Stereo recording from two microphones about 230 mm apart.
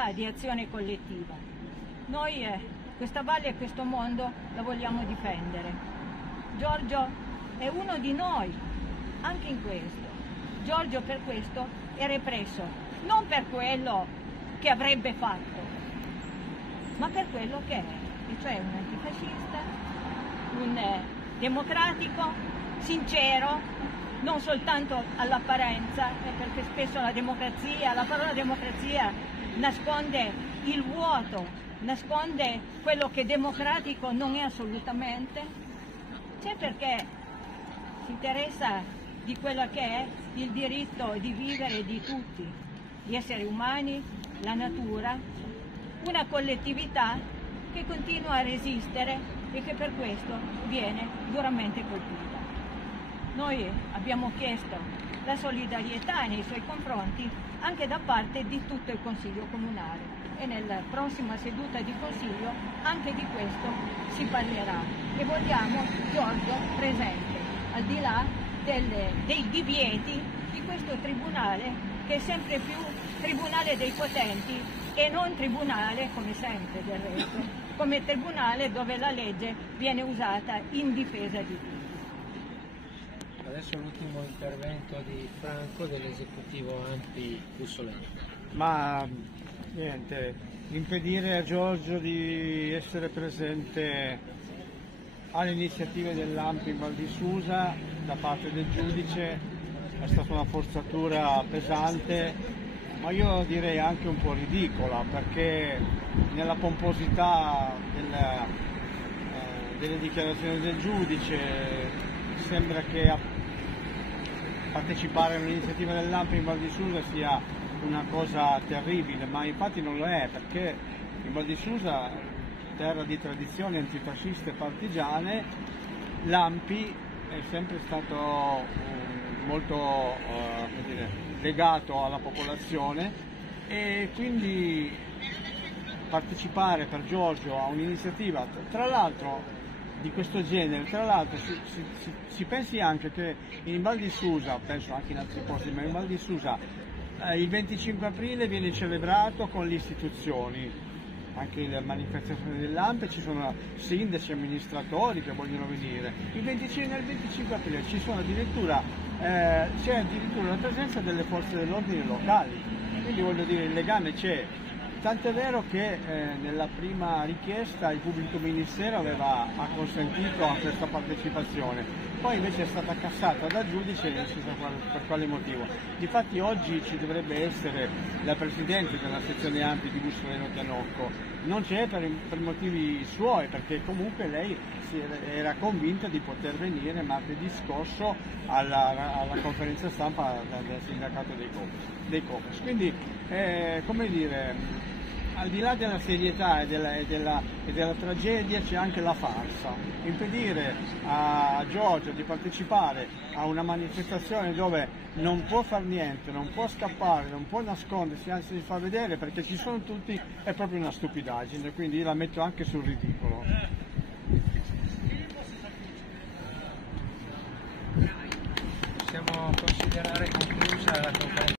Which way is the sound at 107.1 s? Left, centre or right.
Centre.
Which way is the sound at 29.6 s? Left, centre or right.
Centre.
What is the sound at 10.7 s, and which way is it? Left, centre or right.
Speech, centre.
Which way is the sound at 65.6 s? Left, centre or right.
Right.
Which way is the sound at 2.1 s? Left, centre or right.
Centre.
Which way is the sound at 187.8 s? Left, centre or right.
Centre.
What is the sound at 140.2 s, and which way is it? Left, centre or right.
Speech, centre.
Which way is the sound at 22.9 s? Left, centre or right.
Centre.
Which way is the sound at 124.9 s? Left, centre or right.
Centre.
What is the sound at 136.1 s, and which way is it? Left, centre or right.
Speech, centre.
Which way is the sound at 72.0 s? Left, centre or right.
Centre.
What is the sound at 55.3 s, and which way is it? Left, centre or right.
Speech, centre.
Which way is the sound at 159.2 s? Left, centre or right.
Centre.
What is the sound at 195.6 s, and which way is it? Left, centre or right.
Speech, centre.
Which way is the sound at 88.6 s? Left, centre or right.
Centre.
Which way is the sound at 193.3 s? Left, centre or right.
Centre.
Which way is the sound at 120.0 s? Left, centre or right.
Centre.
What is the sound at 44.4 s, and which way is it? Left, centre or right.
A woman's voice, centre.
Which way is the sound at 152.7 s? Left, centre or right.
Centre.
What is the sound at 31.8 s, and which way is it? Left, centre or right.
A man's voice, centre.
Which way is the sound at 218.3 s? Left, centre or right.
Left.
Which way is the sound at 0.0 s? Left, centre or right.
Centre.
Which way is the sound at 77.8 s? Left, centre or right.
Centre.